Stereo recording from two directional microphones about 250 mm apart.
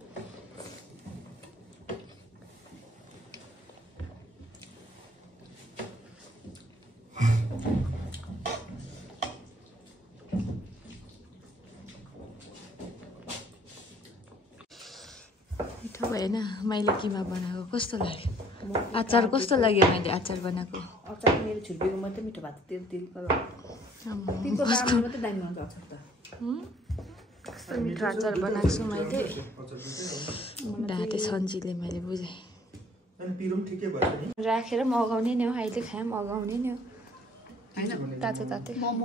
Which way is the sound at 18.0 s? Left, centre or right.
Left.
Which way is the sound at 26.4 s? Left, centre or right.
Centre.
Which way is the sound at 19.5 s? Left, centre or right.
Left.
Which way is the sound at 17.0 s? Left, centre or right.
Centre.